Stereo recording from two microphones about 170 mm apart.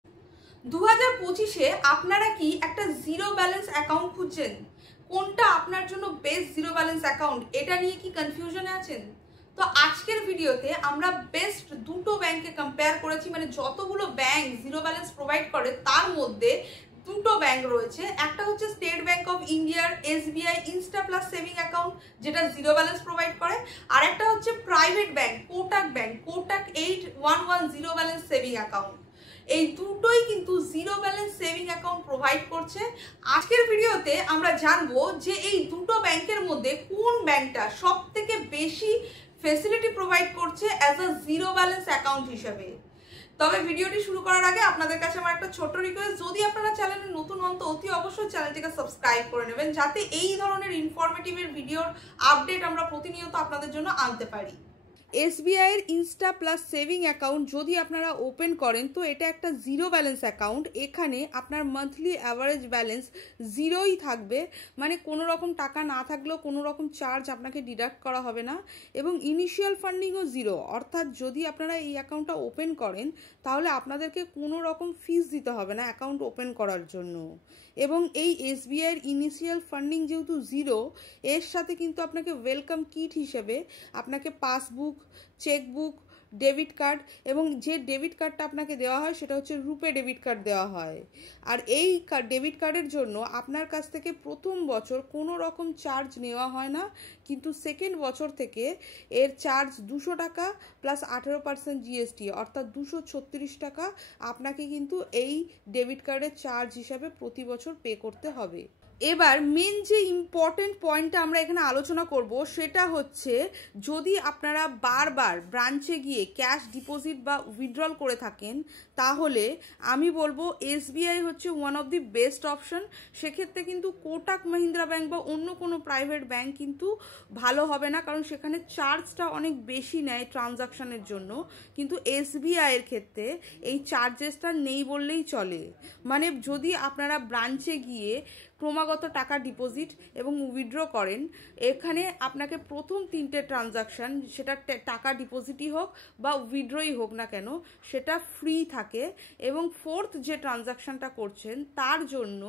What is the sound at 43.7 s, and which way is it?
A woman's voice, centre (ahead or behind).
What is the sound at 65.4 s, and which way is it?
A woman's voice, 15° left (ahead or behind).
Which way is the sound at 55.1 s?
20° left (ahead or behind).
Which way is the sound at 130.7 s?
10° left (ahead or behind).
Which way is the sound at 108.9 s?
20° left (ahead or behind).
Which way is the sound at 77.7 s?
20° left (ahead or behind).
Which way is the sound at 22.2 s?
Centre (ahead or behind).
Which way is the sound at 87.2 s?
20° left (ahead or behind).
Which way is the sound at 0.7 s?
Centre (ahead or behind).